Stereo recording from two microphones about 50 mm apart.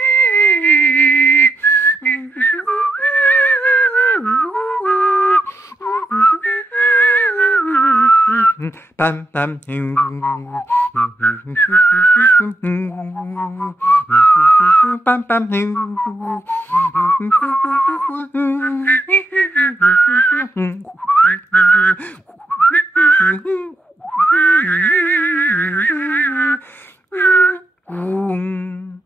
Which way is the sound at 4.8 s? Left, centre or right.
Left.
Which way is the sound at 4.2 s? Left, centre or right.
Left.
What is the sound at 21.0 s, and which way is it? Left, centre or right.
Whistling, left.